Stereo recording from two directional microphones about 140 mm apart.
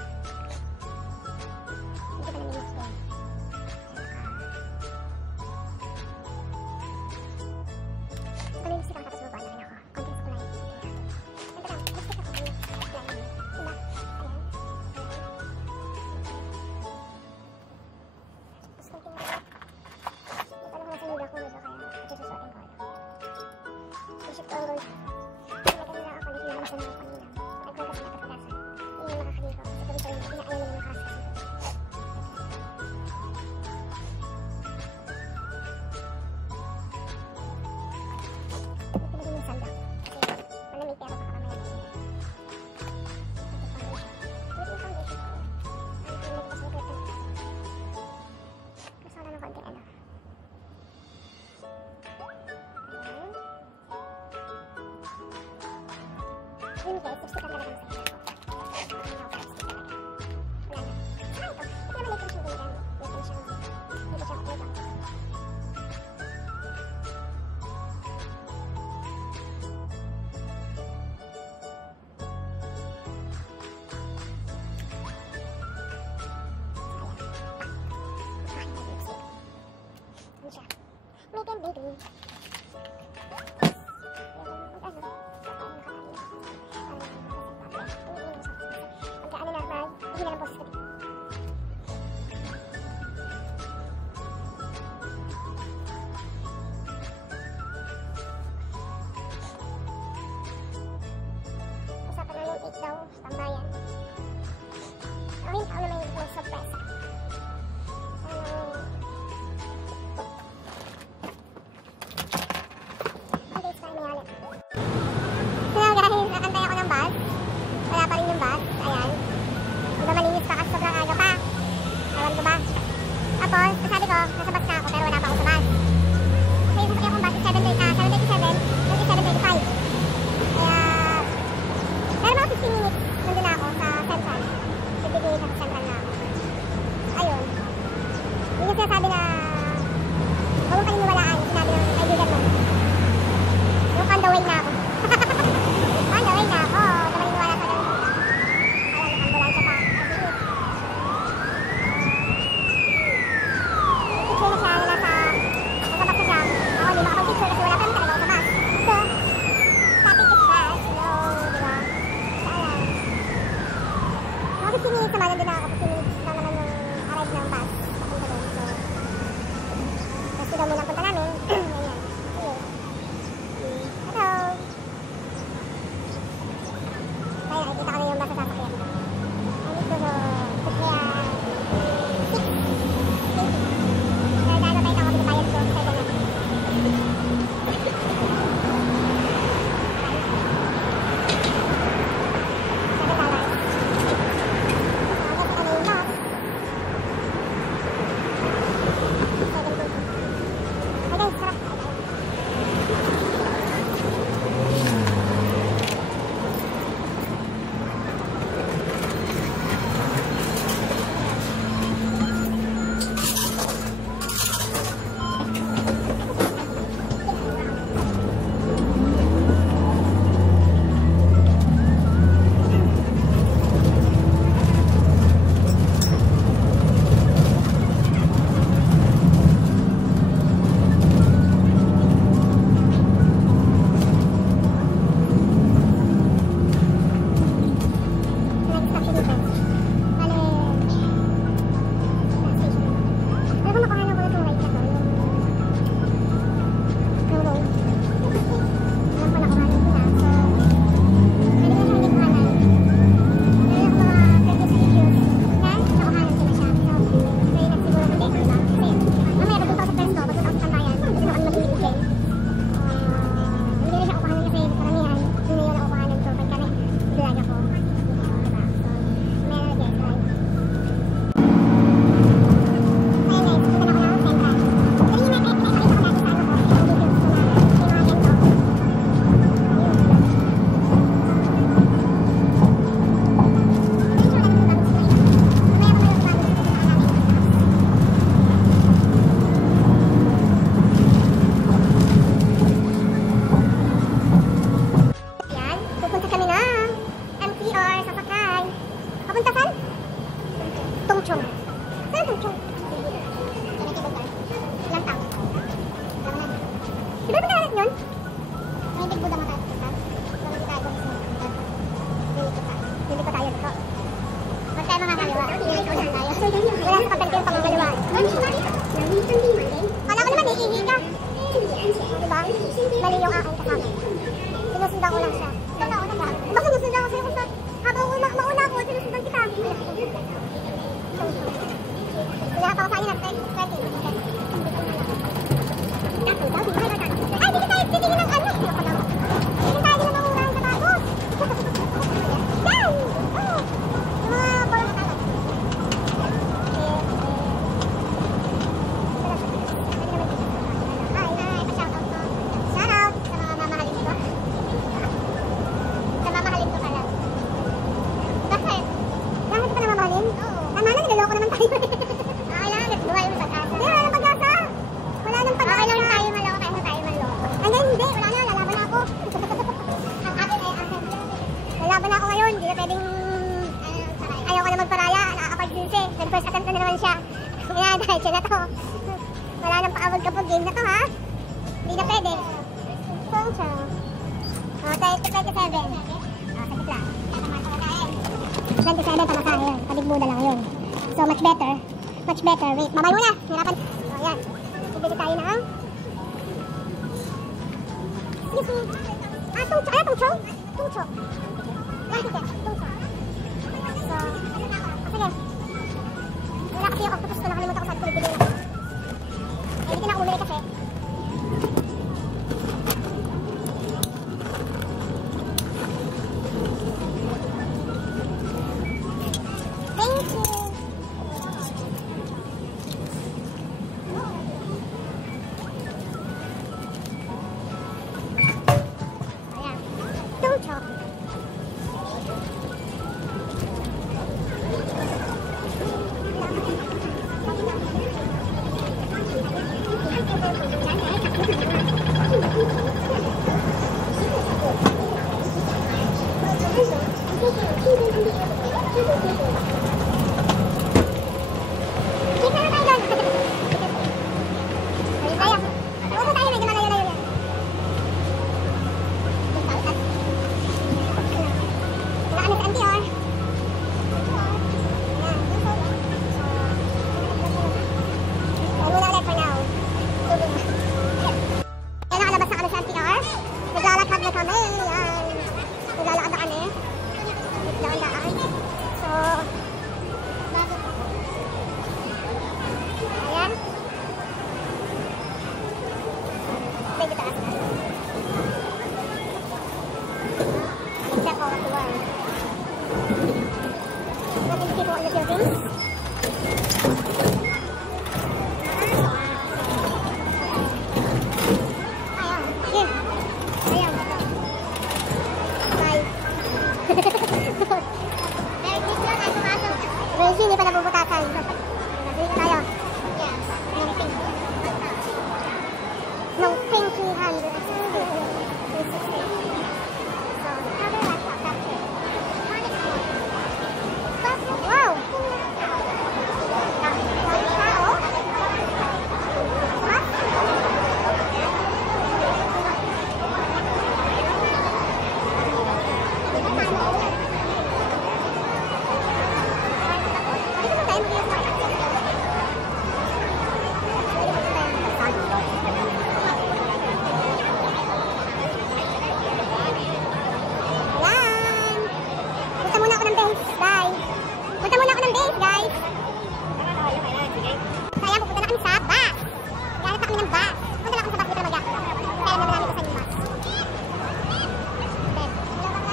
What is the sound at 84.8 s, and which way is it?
Music, centre (ahead or behind).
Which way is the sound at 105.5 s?
Centre (ahead or behind).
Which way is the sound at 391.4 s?
Centre (ahead or behind).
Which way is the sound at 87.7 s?
Centre (ahead or behind).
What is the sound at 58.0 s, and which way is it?
Music, 10° right (ahead or behind).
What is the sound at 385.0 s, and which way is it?
Speech, centre (ahead or behind).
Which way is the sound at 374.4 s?
5° right (ahead or behind).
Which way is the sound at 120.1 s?
10° right (ahead or behind).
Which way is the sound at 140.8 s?
15° right (ahead or behind).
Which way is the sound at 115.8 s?
Centre (ahead or behind).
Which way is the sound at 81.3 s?
10° right (ahead or behind).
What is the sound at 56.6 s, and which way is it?
Music, centre (ahead or behind).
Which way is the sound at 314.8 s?
10° left (ahead or behind).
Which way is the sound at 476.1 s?
15° left (ahead or behind).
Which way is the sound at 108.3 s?
Centre (ahead or behind).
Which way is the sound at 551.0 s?
20° right (ahead or behind).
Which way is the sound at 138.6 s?
10° right (ahead or behind).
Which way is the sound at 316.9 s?
10° right (ahead or behind).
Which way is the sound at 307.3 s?
10° right (ahead or behind).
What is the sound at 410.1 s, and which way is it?
Speech, 10° right (ahead or behind).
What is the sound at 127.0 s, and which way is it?
Music, 5° right (ahead or behind).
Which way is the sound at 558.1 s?
Centre (ahead or behind).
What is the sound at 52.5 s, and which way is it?
Music, centre (ahead or behind).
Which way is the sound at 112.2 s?
30° right (ahead or behind).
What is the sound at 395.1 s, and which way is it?
Speech, 5° right (ahead or behind).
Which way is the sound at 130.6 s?
15° right (ahead or behind).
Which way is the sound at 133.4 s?
15° right (ahead or behind).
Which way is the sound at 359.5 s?
15° right (ahead or behind).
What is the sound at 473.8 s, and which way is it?
Music, 5° left (ahead or behind).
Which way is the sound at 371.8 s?
10° right (ahead or behind).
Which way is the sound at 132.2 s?
10° right (ahead or behind).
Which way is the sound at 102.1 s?
Centre (ahead or behind).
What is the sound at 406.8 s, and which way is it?
Speech, 5° right (ahead or behind).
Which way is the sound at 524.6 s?
10° right (ahead or behind).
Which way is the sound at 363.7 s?
15° right (ahead or behind).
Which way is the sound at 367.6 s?
15° right (ahead or behind).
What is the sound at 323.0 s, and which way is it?
Vehicle, 5° left (ahead or behind).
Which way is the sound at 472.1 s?
Centre (ahead or behind).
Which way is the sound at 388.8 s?
15° left (ahead or behind).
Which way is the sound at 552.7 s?
20° right (ahead or behind).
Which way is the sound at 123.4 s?
Centre (ahead or behind).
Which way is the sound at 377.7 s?
10° left (ahead or behind).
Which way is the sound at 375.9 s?
10° left (ahead or behind).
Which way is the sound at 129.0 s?
15° right (ahead or behind).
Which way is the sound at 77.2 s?
Centre (ahead or behind).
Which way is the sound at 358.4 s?
Centre (ahead or behind).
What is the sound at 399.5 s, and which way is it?
Speech, centre (ahead or behind).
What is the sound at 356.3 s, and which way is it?
Vehicle, 5° left (ahead or behind).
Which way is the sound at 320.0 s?
Centre (ahead or behind).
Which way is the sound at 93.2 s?
Centre (ahead or behind).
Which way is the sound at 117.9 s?
Centre (ahead or behind).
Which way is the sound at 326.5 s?
5° left (ahead or behind).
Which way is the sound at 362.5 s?
10° left (ahead or behind).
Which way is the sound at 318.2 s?
10° left (ahead or behind).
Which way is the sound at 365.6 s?
10° left (ahead or behind).